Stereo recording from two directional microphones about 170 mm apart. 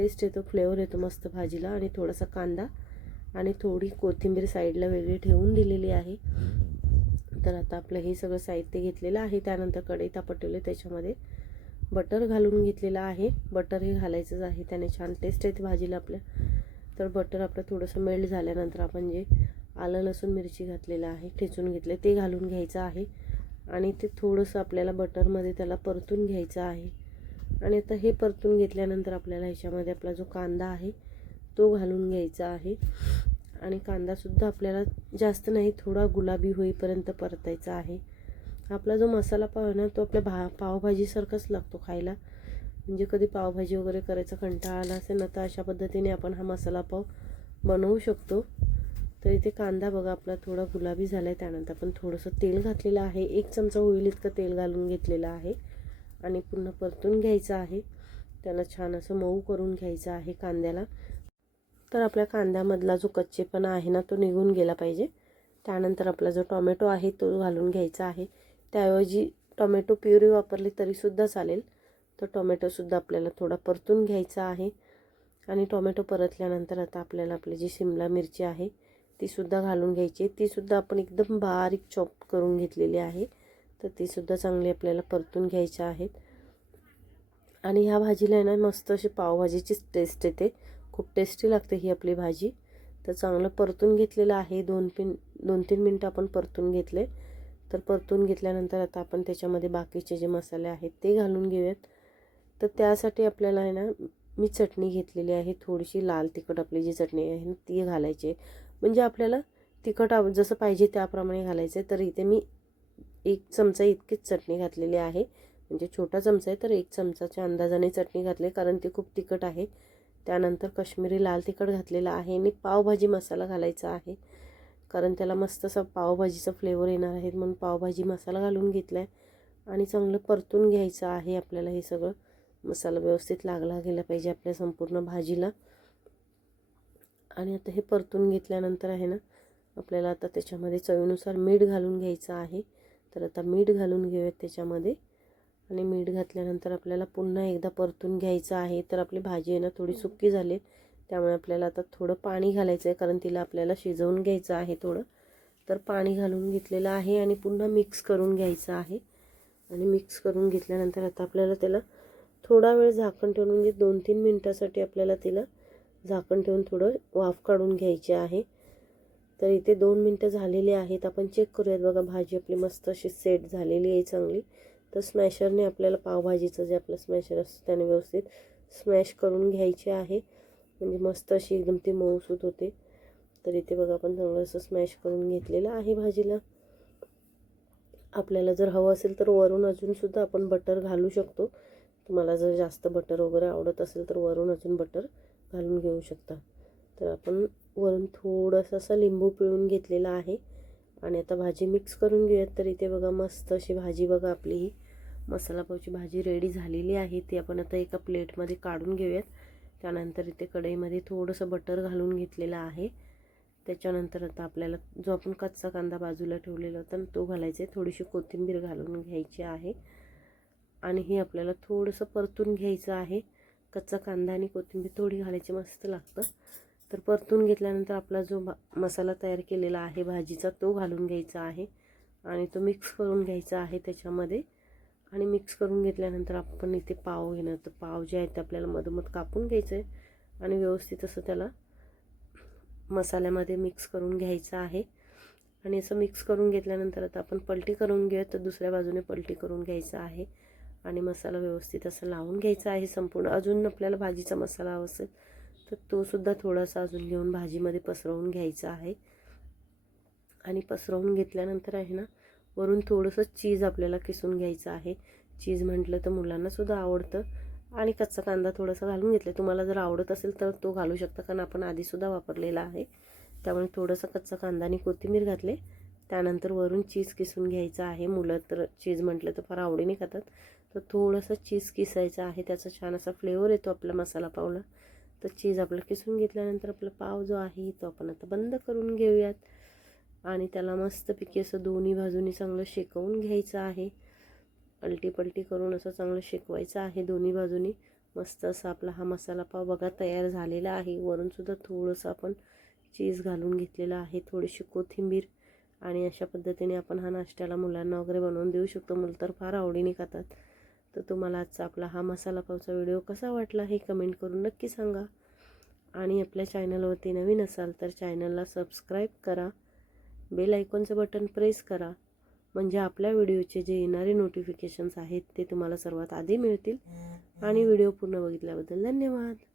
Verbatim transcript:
Taste येतो, flavour येतो मस्त भाजीला. आणि थोडासा कांदा आणि थोडी कोथिंबीर साईडला वेगळी ठेवून दिलेली आहे. तर आता आपलं हे सगळं साहित्य घेतलेलं आहे. त्यानंतर कढई तापवली, त्याच्यामध्ये बटर घालून घेतलेलं आहे. बटर हे घालायचंच आहे, त्याने छान टेस्ट येते भाजीला आपल्या. तर बटर आपलं थोडंसं मेल्ट झाल्यानंतर आपण जे आलं लसूण मिरची घातलेलं आहे, ठेचून घेतले, ते घालून घ्यायचं आहे. आणि ते थोडंसं आपल्याला बटरमध्ये त्याला परतून घ्यायचं आहे. आणि आता हे परतून घेतल्यानंतर आपल्याला ह्याच्यामध्ये आपला जो कांदा आहे तो घालून घ्यायचा आहे. आणि कांदासुद्धा आपल्याला जास्त नाही, थोडा गुलाबी होईपर्यंत परतायचा आहे. आपला जो मसाला पाव आहे ना तो आपल्या भा पावभाजीसारखाच लागतो खायला. म्हणजे कधी पावभाजी वगैरे करायचा कंटाळा आला असेल ना तर अशा पद्धतीने आपण हा मसाला पाव बनवू शकतो. तर इथे कांदा बघा आपला थोडा गुलाबी झाला आहे. त्यानंतर आपण थोडंसं तेल घातलेलं आहे, एक चमचा होईल इतकं तेल घालून घेतलेलं आहे. आणि पुन्हा परतून घ्यायचं आहे, त्याला छान असं मऊ करून घ्यायचं आहे कांद्याला. तर आपल्या कांद्यामधला जो कच्चेपणा आहे ना तो निघून गेला पाहिजे. त्यानंतर आपला जो टोमॅटो आहे तो घालून घ्यायचा आहे. त्याऐवजी टोमॅटो प्युरी वापरली तरीसुद्धा चालेल. तर टोमॅटोसुद्धा आपल्याला थोडा परतून घ्यायचा आहे. आणि टोमॅटो परतल्यानंतर आता आपल्याला आपली जी शिमला मिरची आहे तीसुद्धा घालून घ्यायची. तीसुद्धा आपण एकदम बारीक चॉप करून घेतलेली आहे. तर तीसुद्धा चांगली आपल्याला परतून घ्यायच्या आहेत. आणि ह्या भाजीला आहे ना मस्त अशी पावभाजीचीच टेस्ट येते, खूप टेस्टी लागते ही आपली भाजी. तर चांगलं परतून घेतलेलं आहे. दोन पिन दोन तीन मिनटं आपण परतून घेतले. तर परतून घेतल्यानंतर आता आपण त्याच्यामध्ये बाकीचे जे मसाले आहेत ते घालून घेऊयात. तर त्यासाठी आपल्याला आहे ना मी चटणी घेतलेली आहे, थोडीशी लाल तिखट आपली जी चटणी आहे ना ती घालायची आहे. म्हणजे आपल्याला तिखट जसं पाहिजे त्याप्रमाणे घालायचं आहे. तर इथे मी एक चमचा इतकीच चटणी घातलेली आहे. म्हणजे छोटा चमचा आहे तर एक चमचाच्या अंदाजाने चटणी घातली, कारण ती खूप तिखट आहे. त्यानंतर काश्मीरी लाल तिखट घातलेला आहे. आणि पावभाजी मसाला घालायचा आहे, कारण त्याला मस्त असा पावभाजीचा फ्लेवर येणार आहे, म्हणून पावभाजी मसाला घालून घेतला आहे. आणि चांगलं परतून घ्यायचं आहे आपल्याला. हे सगळं मसाला व्यवस्थित लागला गेला पाहिजे आपल्या संपूर्ण भाजीला. आणि आता हे परतून घेतल्यानंतर आहे ना आपल्याला आता त्याच्यामध्ये चवीनुसार मीठ घालून घ्यायचं आहे. तर आता मीठ घालून घेऊयात त्याच्यामध्ये. आणि मीठ घातल्यानंतर आपल्याला पुन्हा एकदा परतून घ्यायचं आहे. तर आपली भाजी आहे ना थोडी सुकी झाली, त्यामुळे आपल्याला आता थोडं पाणी घालायचं आहे, कारण तिला आपल्याला शिजवून घ्यायचं आहे थोडं. तर पाणी घालून घेतलेलं आहे आणि पुन्हा मिक्स करून घ्यायचं आहे. आणि मिक्स करून घेतल्यानंतर आता आपल्याला त्याला थोडा वेळ झाकण ठेवून, म्हणजे दोन तीन मिनटासाठी आपल्याला तिला झाकण ठेवून थोडं वाफ काढून घ्यायची आहे. तर इथे दोन मिनटं झालेली आहेत. आपण चेक करूयात. बघा भाजी आपली मस्त अशी सेट झालेली आहे चांगली. तर स्मॅशरने आपल्याला पावभाजीचं जे आपलं स्मॅशर असतं त्याने व्यवस्थित स्मॅश करून घ्यायचे आहे, म्हणजे मस्त अशी एकदम ती मऊसूत होते. तर इथे बघा आपण चांगलं असं स्मॅश करून घेतलेलं आहे भाजीला. आपल्याला जर हवं असेल तर वरून अजूनसुद्धा आपण बटर घालू शकतो. तुम्हाला जर जास्त बटर वगैरे आवडत असेल तर वरून अजून बटर घालून घेऊ शकता. तर आपण वरून थोडंसं असं लिंबू पिळून घेतलेला आहे आणि आता भाजी मिक्स करून घेऊयात. तर इथे बघा मस्त अशी भाजी बघा आपली ही मसाला पावची भाजी रेडी झालेली आहे. ती आपण आता एका प्लेटमध्ये काढून घेऊयात. त्यानंतर इथे कढईमध्ये थोडंसं बटर घालून घेतलेलं आहे. त्याच्यानंतर आता आपल्याला जो आपण कच्चा कांदा बाजूला ठेवलेला होता तो घालायचा आहे. थोडीशी कोथिंबीर घालून घ्यायची आहे आणि हे आपल्याला थोडंसं परतून घ्यायचं आहे. कच्चा कांदा आणि कोथिंबीर थोडी घालायची, मस्त लागतं. तर परतून घेतल्यानंतर आपला जो मसाला तयार केलेला आहे भाजीचा तो घालून घ्यायचा आहे आणि तो मिक्स करून घ्यायचा आहे त्याच्यामध्ये. आणि मिक्स करून घेतल्यानंतर आपण इथे पाव घेणार. तर पाव जे आहेत ते आपल्याला मधोमध कापून घ्यायचं आहे आणि व्यवस्थित असं त्याला मसाल्यामध्ये मिक्स करून घ्यायचं आहे. आणि असं मिक्स करून घेतल्यानंतर आता आपण पलटी करून घेऊया. तर दुसऱ्या बाजूने पलटी करून घ्यायचं आहे आणि मसाला व्यवस्थित असं लावून घ्यायचा आहे संपूर्ण. अजून आपल्याला भाजीचा मसाला हवा असेल तर तो सुद्धा थोडासा अजून घेऊन भाजीमध्ये पसरवून घ्यायचा आहे. आणि पसरवून घेतल्यानंतर आहे ना वरून थोडंसं चीज आपल्याला किसून घ्यायचं आहे. चीज म्हटलं तर मुलांनासुद्धा आवडतं. आणि कच्चा कांदा थोडासा घालून घेतला. तुम्हाला जर आवडत असेल तर तो घालू शकता, कारण आपण आधीसुद्धा वापरलेला आहे. त्यामुळे थोडासा कच्चा कांदा आणि कोथिंबीर घातले. त्यानंतर वरून चीज किसून घ्यायचं आहे. मुलं तर चीज म्हटलं तर फार आवडीने खातात, तर थोडंसं चीज किसायचं आहे. त्याचा छान असा फ्लेवर येतो आपला मसाला पावला. तर चीज आपलं किसून घेतल्यानंतर आपला पाव जो आहे तो आपण आता बंद करून घेऊयात आणि त्याला मस्तपैकी असं दोन्ही बाजूनी चांगलं शेकवून घ्यायचं आहे. पलटी पलटी करून असं चांगलं शेकवायचं आहे दोन्ही बाजूनी. मस्त असा आपला हा मसाला पाव बघा तयार झालेला आहे. वरूनसुद्धा थोडंसं आपण चीज घालून घेतलेलं आहे, थोडीशी कोथिंबीर. आणि अशा पद्धतीने आपण हा नाश्त्याला मुलांना वगैरे बनवून देऊ शकतो. मुलं तर फार आवडीने खातात. तर तुम्हाला आजचा आपला हा मसाला पावचा व्हिडिओ कसा वाटला हे कमेंट करून नक्की सांगा. आणि आपल्या चॅनलवरती नवीन असाल तर चॅनलला सबस्क्राईब करा, बेल आयकॉनचं बटन प्रेस करा, म्हणजे आपल्या व्हिडिओचे जे येणारे नोटिफिकेशन्स आहेत ते तुम्हाला सर्वात आधी मिळतील. आणि व्हिडिओ पूर्ण बघितल्याबद्दल धन्यवाद.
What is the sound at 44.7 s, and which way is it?
Speech, 15° left (ahead or behind).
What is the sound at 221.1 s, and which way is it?
Speech, 10° right (ahead or behind).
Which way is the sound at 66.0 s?
Centre (ahead or behind).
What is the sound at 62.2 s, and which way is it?
Speech, 10° left (ahead or behind).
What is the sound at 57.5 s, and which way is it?
Speech, centre (ahead or behind).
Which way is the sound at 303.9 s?
10° right (ahead or behind).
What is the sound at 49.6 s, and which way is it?
Speech, 5° left (ahead or behind).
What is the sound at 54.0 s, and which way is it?
Speech, centre (ahead or behind).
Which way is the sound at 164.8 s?
5° left (ahead or behind).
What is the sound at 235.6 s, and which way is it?
Speech, 10° right (ahead or behind).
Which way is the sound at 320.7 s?
10° right (ahead or behind).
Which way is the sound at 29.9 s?
5° left (ahead or behind).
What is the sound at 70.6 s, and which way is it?
Speech, centre (ahead or behind).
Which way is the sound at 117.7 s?
Centre (ahead or behind).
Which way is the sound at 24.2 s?
20° left (ahead or behind).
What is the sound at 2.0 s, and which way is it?
Speech, 20° left (ahead or behind).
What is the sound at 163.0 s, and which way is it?
Speech, 15° left (ahead or behind).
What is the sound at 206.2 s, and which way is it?
A woman's voice, 50° left (ahead or behind).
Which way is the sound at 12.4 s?
Centre (ahead or behind).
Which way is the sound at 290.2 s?
5° right (ahead or behind).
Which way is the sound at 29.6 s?
20° left (ahead or behind).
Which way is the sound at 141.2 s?
5° left (ahead or behind).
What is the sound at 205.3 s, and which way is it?
Speech, 10° right (ahead or behind).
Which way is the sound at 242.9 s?
15° right (ahead or behind).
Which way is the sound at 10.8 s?
20° left (ahead or behind).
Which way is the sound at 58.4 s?
20° left (ahead or behind).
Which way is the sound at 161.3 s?
20° left (ahead or behind).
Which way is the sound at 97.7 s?
Centre (ahead or behind).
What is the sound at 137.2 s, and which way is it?
A woman's voice, centre (ahead or behind).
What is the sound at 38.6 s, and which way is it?
Speech, 10° left (ahead or behind).